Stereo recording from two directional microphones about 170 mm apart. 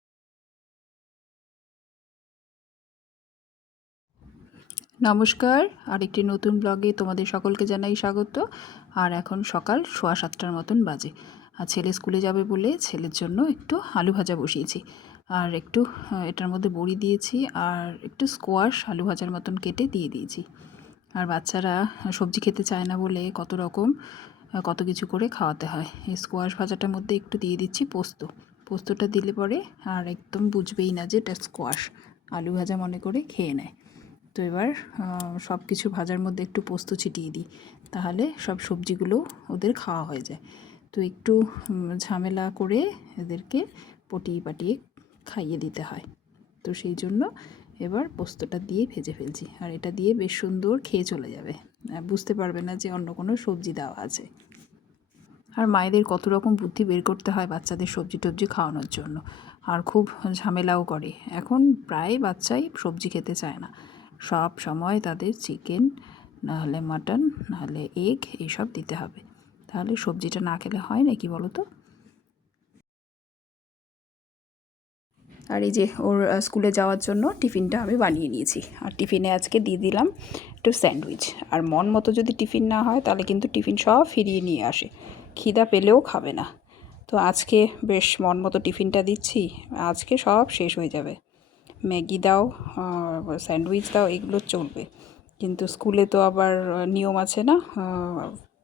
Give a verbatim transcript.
নমস্কার, আরেকটি নতুন ব্লগে তোমাদের সকলকে জানাই স্বাগত। আর এখন সকাল সোয়া সাতটার মতন বাজে। আর ছেলে স্কুলে যাবে বলে ছেলের জন্য একটু আলু ভাজা বসিয়েছি, আর একটু এটার মধ্যে বড়ি দিয়েছি, আর একটু স্কোয়াশ আলু ভাজার মতন কেটে দিয়ে দিয়েছি। আর বাচ্চারা সবজি খেতে চায় না বলে কত রকম কত কিছু করে খাওয়াতে হয়। এই স্কোয়াশ ভাজাটার মধ্যে একটু দিয়ে দিচ্ছি পোস্ত। পোস্তটা দিলে পরে আর একদম বুঝবেই না যে এটা স্কোয়াশ, আলু ভাজা মনে করে খেয়ে নেয়। তো এবার সব কিছু ভাজার মধ্যে একটু পোস্ত ছিটিয়ে দিই, তাহলে সব সবজিগুলো ওদের খাওয়া হয়ে যায়। তো একটু ঝামেলা করে এদেরকে পটিয়ে পাটিয়ে খাইয়ে দিতে হয়। তো সেই জন্য এবার পোস্তটা দিয়ে ভেজে ফেলছি, আর এটা দিয়ে বেশ সুন্দর খেয়ে চলে যাবে, বুঝতে পারবে না যে অন্য কোনো সবজি দেওয়া আছে। আর মায়েদের কত রকম বুদ্ধি বের করতে হয় বাচ্চাদের সবজি টবজি খাওয়ানোর জন্য, আর খুব ঝামেলাও করে। এখন প্রায় বাচ্চাই সবজি খেতে চায় না, সব সময় তাদের চিকেন নাহলে মাটন নাহলে এগ এইসব দিতে হবে, তাহলে সবজিটা না খেলে হয় নাকি বলো তো। আর এই যে ওর স্কুলে যাওয়ার জন্য টিফিনটা আমি বানিয়ে নিয়েছি, আর টিফিনে আজকে দিয়ে দিলাম একটু স্যান্ডউইচ। আর মন মতো যদি টিফিন না হয় তাহলে কিন্তু টিফিন সব ফিরিয়ে নিয়ে আসে, খিদা পেলেও খাবে না। তো আজকে বেশ মন মতো টিফিনটা দিচ্ছি, আজকে সব শেষ হয়ে যাবে। ম্যাগি দাও, স্যান্ডউইচ দাও, এগুলো চলবে, কিন্তু স্কুলে তো আবার নিয়ম আছে না,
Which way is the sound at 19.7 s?
25° left (ahead or behind).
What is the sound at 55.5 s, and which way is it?
Speech, 25° left (ahead or behind).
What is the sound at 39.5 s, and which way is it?
A woman's voice, 25° left (ahead or behind).